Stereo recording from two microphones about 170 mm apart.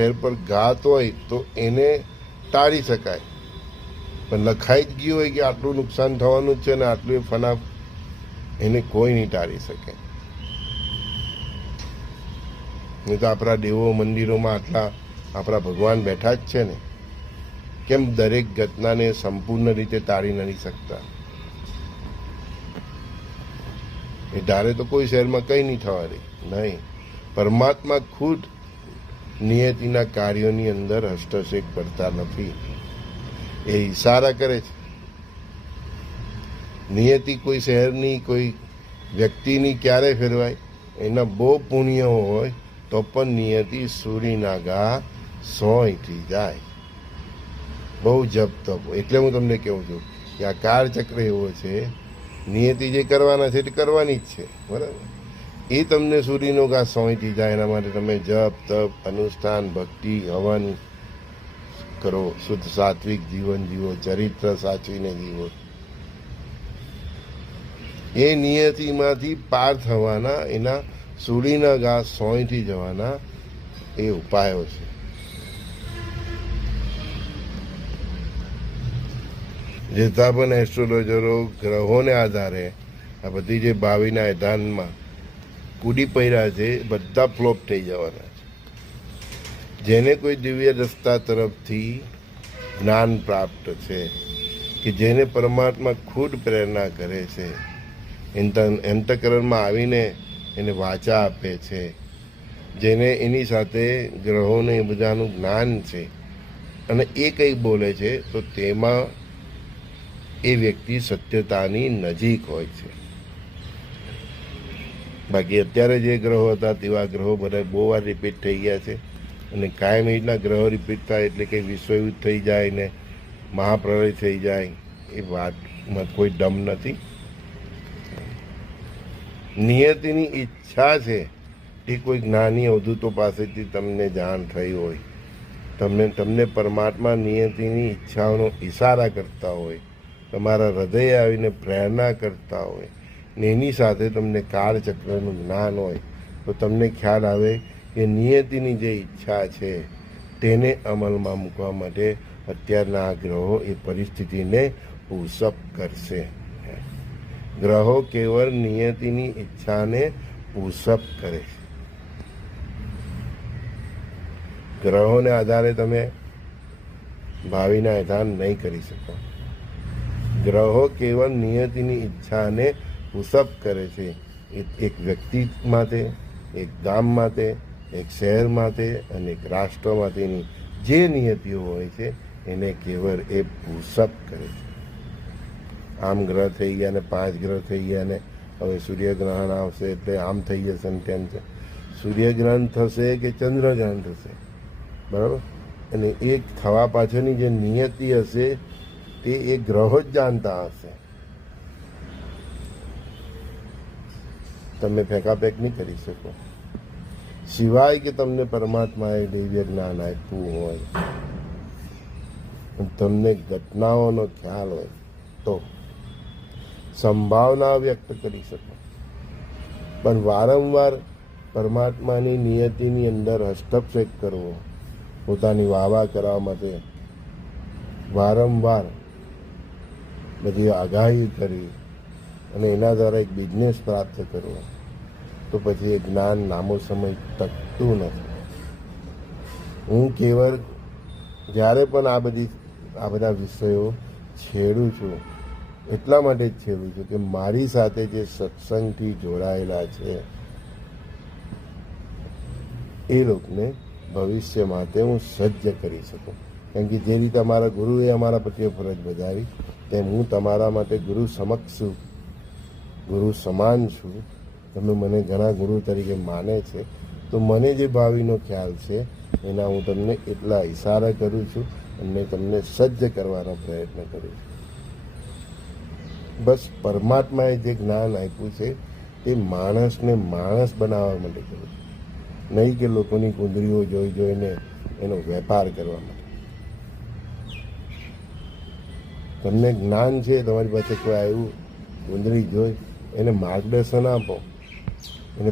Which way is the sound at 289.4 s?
20° left (ahead or behind).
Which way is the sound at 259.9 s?
20° left (ahead or behind).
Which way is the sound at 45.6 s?
15° left (ahead or behind).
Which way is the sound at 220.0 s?
15° left (ahead or behind).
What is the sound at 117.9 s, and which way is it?
Speech, 15° left (ahead or behind).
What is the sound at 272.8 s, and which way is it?
A man's voice, 20° left (ahead or behind).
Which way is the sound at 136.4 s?
20° left (ahead or behind).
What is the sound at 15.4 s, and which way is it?
A man's voice, 5° left (ahead or behind).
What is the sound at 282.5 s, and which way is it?
Speech, 15° left (ahead or behind).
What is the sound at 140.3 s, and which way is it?
Speech, 20° left (ahead or behind).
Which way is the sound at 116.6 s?
15° left (ahead or behind).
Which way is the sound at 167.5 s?
20° left (ahead or behind).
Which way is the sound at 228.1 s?
20° left (ahead or behind).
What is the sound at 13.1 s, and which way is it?
A man's voice, 20° left (ahead or behind).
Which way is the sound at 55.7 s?
20° left (ahead or behind).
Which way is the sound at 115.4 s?
15° left (ahead or behind).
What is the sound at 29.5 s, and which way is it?
Speech, 20° left (ahead or behind).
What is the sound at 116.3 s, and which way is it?
Speech, centre (ahead or behind).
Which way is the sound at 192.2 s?
25° left (ahead or behind).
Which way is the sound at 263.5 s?
20° left (ahead or behind).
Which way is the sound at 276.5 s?
15° left (ahead or behind).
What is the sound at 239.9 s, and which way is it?
Speech, 20° left (ahead or behind).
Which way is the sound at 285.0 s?
15° left (ahead or behind).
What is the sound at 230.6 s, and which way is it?
Speech, 25° left (ahead or behind).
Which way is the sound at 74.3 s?
15° left (ahead or behind).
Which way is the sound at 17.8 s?
20° left (ahead or behind).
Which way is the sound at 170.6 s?
20° left (ahead or behind).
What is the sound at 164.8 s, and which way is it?
A man's voice, 20° left (ahead or behind).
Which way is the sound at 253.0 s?
20° left (ahead or behind).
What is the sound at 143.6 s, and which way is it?
Speech, 25° left (ahead or behind).